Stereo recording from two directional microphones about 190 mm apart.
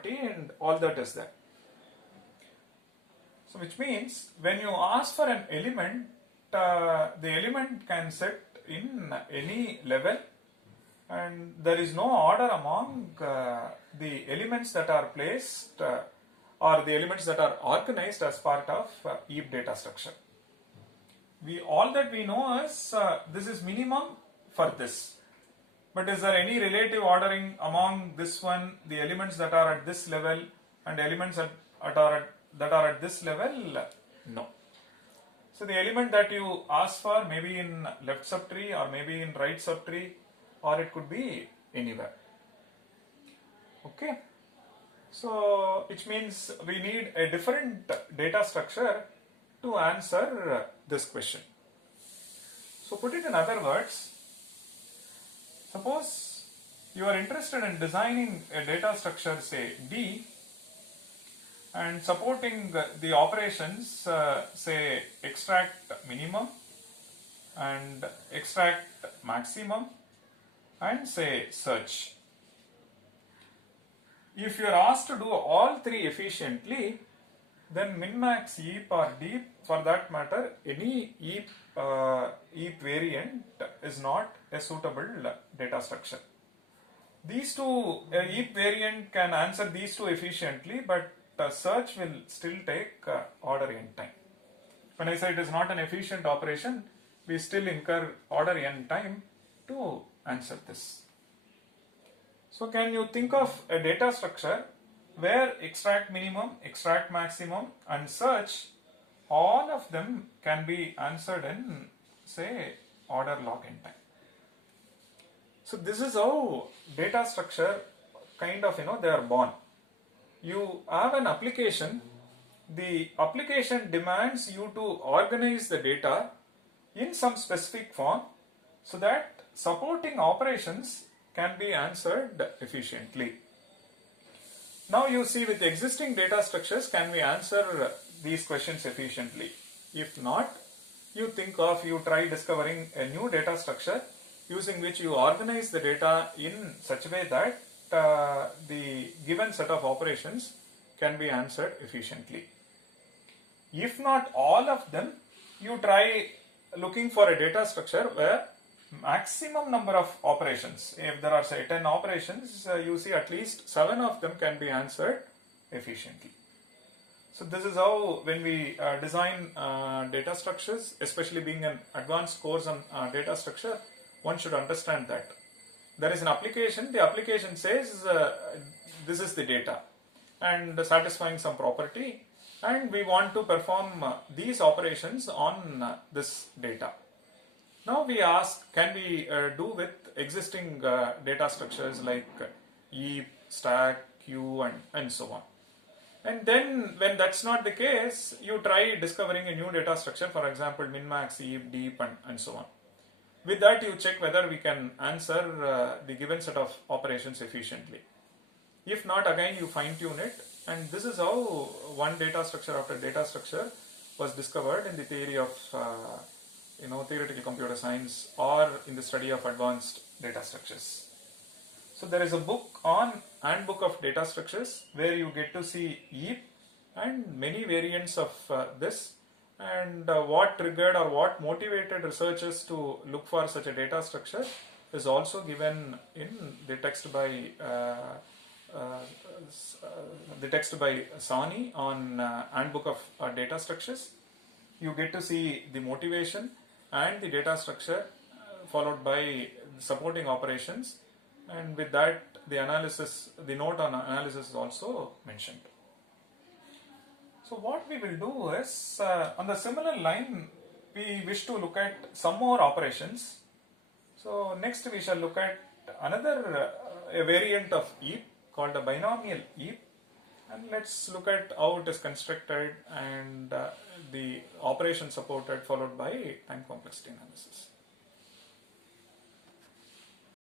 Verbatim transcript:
and all that is there. So which means when you ask for an element, uh, the element can sit in any level, and there is no order among uh, the elements that are placed uh, or the elements that are organized as part of uh, heap data structure. We all that we know is uh, this is minimum for this. But is there any relative ordering among this one, the elements that are at this level and elements at, at are at, that are at this level? No. So the element that you ask for may be in left subtree or maybe in right subtree, or it could be anywhere. Okay. So which means we need a different data structure to answer this question. So put it in other words. Suppose you are interested in designing a data structure, say D, and supporting the operations, uh, say extract minimum and extract maximum and say search. If you are asked to do all three efficiently, then min-max heap or deep, for that matter, any heap, uh, heap variant is not a suitable data structure. These two, a heap variant can answer these two efficiently, but uh, search will still take uh, order n time. When I say it is not an efficient operation, we still incur order n time to answer this. So can you think of a data structure where extract minimum, extract maximum and search, all of them can be answered in, say, order log n time. So this is how data structure kind of, you know, they are born. You have an application, the application demands you to organize the data in some specific form so that supporting operations can be answered efficiently. Now you see, with existing data structures, can we answer these questions efficiently? If not, you think of, you try discovering a new data structure using which you organize the data in such a way that uh, the given set of operations can be answered efficiently. If not all of them, you try looking for a data structure where maximum number of operations, if there are say ten operations, uh, you see at least seven of them can be answered efficiently. So this is how, when we uh, design uh, data structures, especially being an advanced course on uh, data structure, one should understand that. There is an application, the application says uh, this is the data and satisfying some property, and we want to perform uh, these operations on uh, this data. Now we ask, can we uh, do with existing uh, data structures like heap, stack, queue and, and so on. And then when that's not the case, you try discovering a new data structure, for example min-max, heap, deep and, and so on. With that you check whether we can answer uh, the given set of operations efficiently. If not, again you fine tune it, and this is how one data structure after data structure was discovered in the theory of uh, you know, theoretical computer science or in the study of advanced data structures. So there is a book on Handbook of Data Structures where you get to see heap and many variants of uh, this, and uh, what triggered or what motivated researchers to look for such a data structure is also given in the text by uh, uh, uh, the text by Sani on uh, Handbook of uh, Data Structures. You get to see the motivation and the data structure uh, followed by supporting operations, and with that the analysis, the note on analysis is also mentioned. So what we will do is, uh, on the similar line, we wish to look at some more operations. So next we shall look at another uh, a variant of heap called a binomial heap, and let's look at how it is constructed and uh, the operation supported, followed by time complexity analysis.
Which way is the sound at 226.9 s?
25° right (ahead or behind).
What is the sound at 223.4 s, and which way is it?
Speech, 20° right (ahead or behind).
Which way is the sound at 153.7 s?
15° right (ahead or behind).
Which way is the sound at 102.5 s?
20° right (ahead or behind).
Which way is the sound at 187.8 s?
20° right (ahead or behind).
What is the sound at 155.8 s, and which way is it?
Speech, 15° right (ahead or behind).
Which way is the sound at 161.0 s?
15° right (ahead or behind).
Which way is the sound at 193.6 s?
20° right (ahead or behind).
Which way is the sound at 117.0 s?
15° right (ahead or behind).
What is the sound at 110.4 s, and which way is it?
Speech, 10° right (ahead or behind).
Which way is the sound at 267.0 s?
20° right (ahead or behind).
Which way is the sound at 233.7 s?
20° right (ahead or behind).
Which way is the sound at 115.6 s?
20° right (ahead or behind).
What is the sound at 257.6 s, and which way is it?
Speech, 15° right (ahead or behind).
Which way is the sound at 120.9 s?
15° right (ahead or behind).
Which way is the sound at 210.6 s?
20° right (ahead or behind).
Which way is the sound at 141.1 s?
20° right (ahead or behind).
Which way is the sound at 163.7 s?
20° right (ahead or behind).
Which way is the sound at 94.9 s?
15° right (ahead or behind).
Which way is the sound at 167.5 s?
15° right (ahead or behind).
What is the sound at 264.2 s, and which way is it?
Speech, 15° right (ahead or behind).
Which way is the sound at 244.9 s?
15° right (ahead or behind).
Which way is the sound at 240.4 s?
20° right (ahead or behind).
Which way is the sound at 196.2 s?
25° right (ahead or behind).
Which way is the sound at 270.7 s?
20° right (ahead or behind).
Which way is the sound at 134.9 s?
15° right (ahead or behind).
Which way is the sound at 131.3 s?
20° right (ahead or behind).